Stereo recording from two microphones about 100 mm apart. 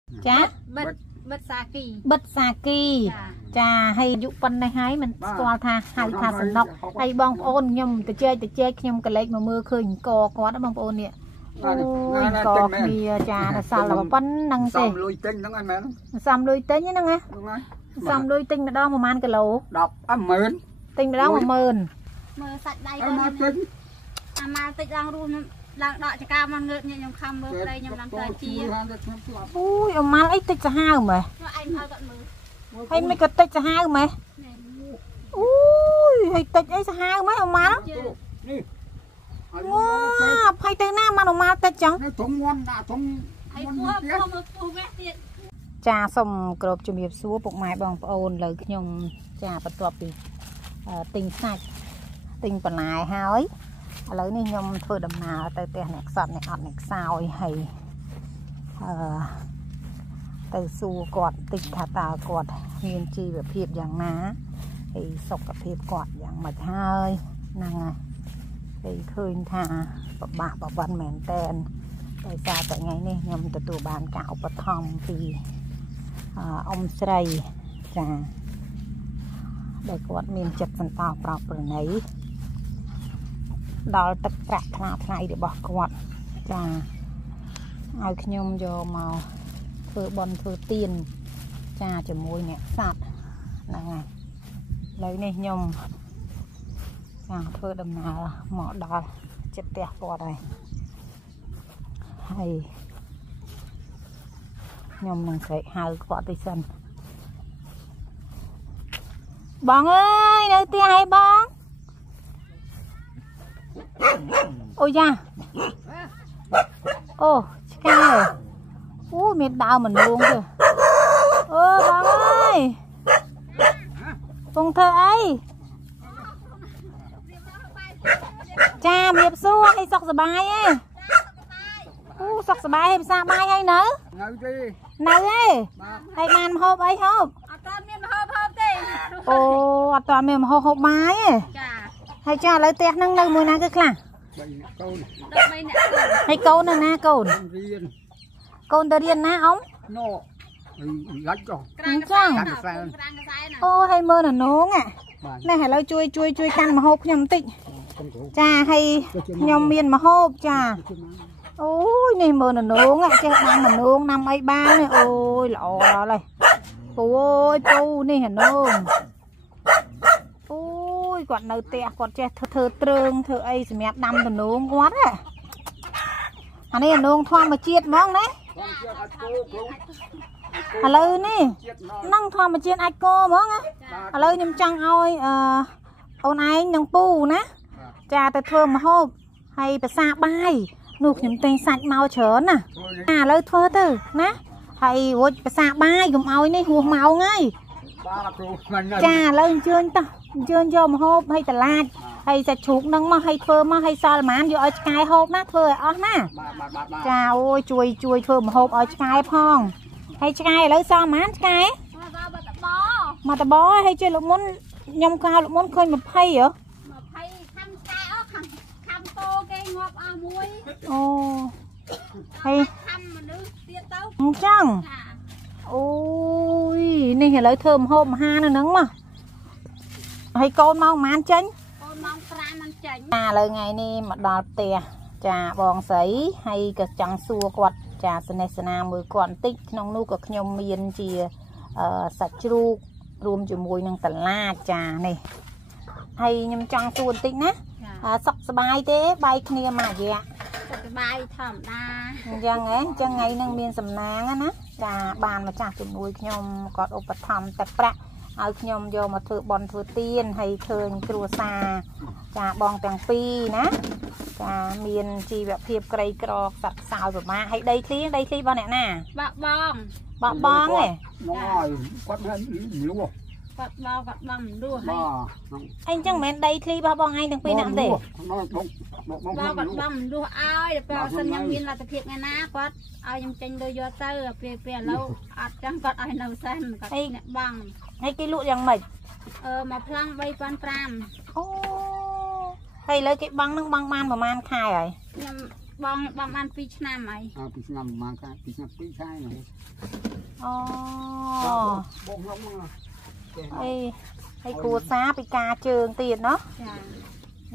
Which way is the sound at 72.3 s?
15° right (ahead or behind).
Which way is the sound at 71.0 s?
5° left (ahead or behind).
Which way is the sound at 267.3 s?
10° right (ahead or behind).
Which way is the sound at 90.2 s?
50° left (ahead or behind).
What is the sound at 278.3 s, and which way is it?
Speech, 30° right (ahead or behind).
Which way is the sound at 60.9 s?
15° right (ahead or behind).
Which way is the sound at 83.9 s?
20° right (ahead or behind).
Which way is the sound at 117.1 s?
5° right (ahead or behind).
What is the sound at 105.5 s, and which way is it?
Speech, 10° left (ahead or behind).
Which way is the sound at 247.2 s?
35° right (ahead or behind).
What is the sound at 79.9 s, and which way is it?
Speech, 30° right (ahead or behind).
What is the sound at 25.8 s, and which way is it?
A woman's voice, 5° right (ahead or behind).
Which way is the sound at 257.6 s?
30° right (ahead or behind).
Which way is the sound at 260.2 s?
35° right (ahead or behind).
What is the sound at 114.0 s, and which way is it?
Dog, 45° left (ahead or behind).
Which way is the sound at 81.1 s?
5° right (ahead or behind).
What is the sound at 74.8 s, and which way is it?
Speech, 25° right (ahead or behind).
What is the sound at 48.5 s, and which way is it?
Speech, 75° right (ahead or behind).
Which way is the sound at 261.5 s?
25° right (ahead or behind).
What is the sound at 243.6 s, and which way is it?
Speech, 10° right (ahead or behind).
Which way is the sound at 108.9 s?
15° left (ahead or behind).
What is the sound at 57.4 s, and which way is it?
Speech, 15° right (ahead or behind).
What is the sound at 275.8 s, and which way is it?
A woman's voice, 15° right (ahead or behind).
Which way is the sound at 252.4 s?
35° right (ahead or behind).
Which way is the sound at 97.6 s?
Centre (ahead or behind).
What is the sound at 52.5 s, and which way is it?
Speech, 20° right (ahead or behind).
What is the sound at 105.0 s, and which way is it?
Speech, 10° right (ahead or behind).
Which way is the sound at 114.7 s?
Centre (ahead or behind).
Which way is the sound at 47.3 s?
20° right (ahead or behind).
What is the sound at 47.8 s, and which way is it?
Speech, 65° right (ahead or behind).